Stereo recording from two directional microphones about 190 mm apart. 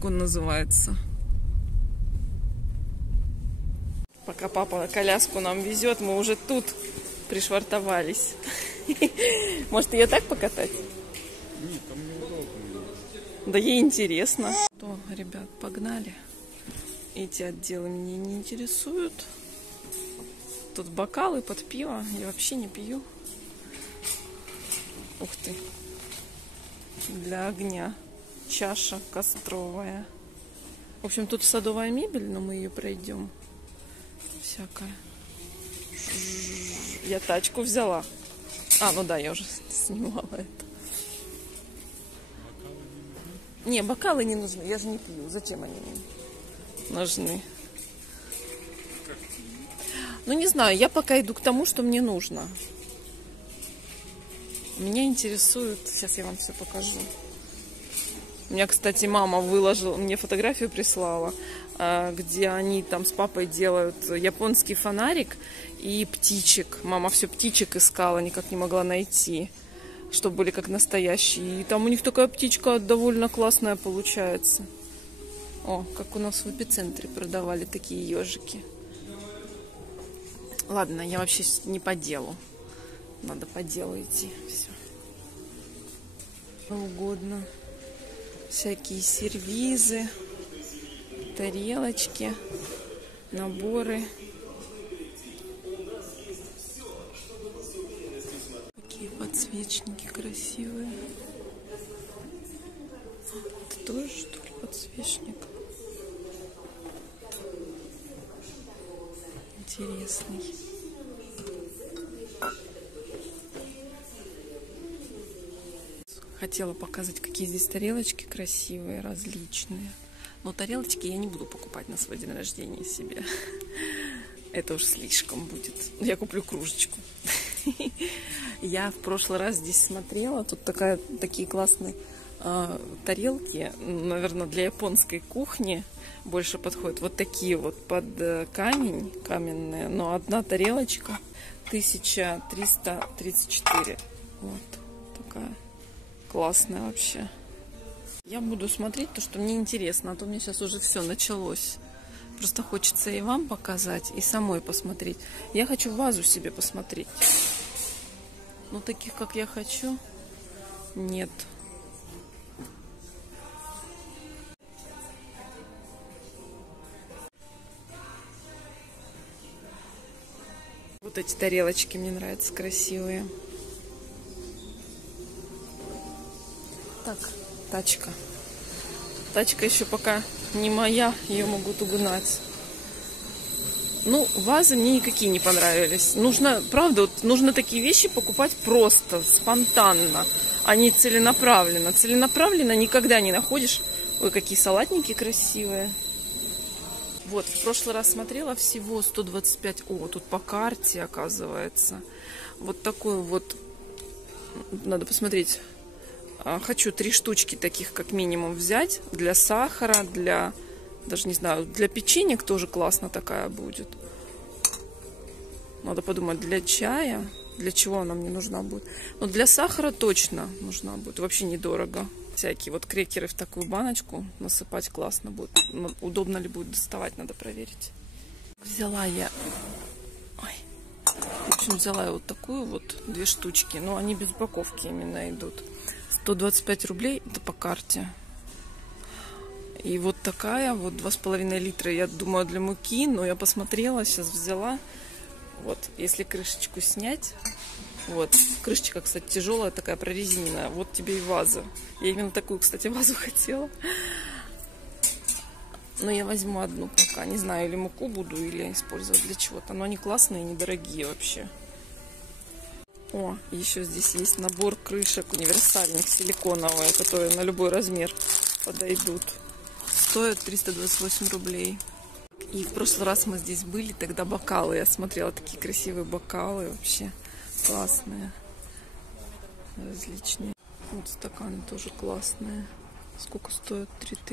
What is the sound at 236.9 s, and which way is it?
Speech, centre (ahead or behind).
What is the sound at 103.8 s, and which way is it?
Speech, centre (ahead or behind).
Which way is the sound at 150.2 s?
25° left (ahead or behind).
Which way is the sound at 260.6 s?
Centre (ahead or behind).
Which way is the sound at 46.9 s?
Centre (ahead or behind).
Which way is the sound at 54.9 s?
Centre (ahead or behind).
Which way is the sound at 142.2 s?
5° right (ahead or behind).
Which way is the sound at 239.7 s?
Centre (ahead or behind).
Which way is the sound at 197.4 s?
Centre (ahead or behind).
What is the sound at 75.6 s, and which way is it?
Speech, 5° right (ahead or behind).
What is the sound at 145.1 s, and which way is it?
Music, centre (ahead or behind).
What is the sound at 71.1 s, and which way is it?
Speech, 5° left (ahead or behind).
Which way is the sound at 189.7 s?
Centre (ahead or behind).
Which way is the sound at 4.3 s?
Centre (ahead or behind).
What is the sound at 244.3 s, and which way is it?
Speech, centre (ahead or behind).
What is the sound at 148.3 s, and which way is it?
Speech, centre (ahead or behind).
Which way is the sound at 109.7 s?
Centre (ahead or behind).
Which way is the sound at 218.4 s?
15° left (ahead or behind).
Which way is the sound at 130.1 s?
20° left (ahead or behind).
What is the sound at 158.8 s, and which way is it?
Speech, 5° right (ahead or behind).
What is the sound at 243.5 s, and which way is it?
Speech, 10° right (ahead or behind).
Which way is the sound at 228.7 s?
Centre (ahead or behind).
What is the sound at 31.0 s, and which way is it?
Speech, 5° right (ahead or behind).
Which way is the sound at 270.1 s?
Centre (ahead or behind).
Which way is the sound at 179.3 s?
5° right (ahead or behind).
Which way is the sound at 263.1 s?
Centre (ahead or behind).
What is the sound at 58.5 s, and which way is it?
Speech, 5° right (ahead or behind).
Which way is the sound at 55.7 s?
10° left (ahead or behind).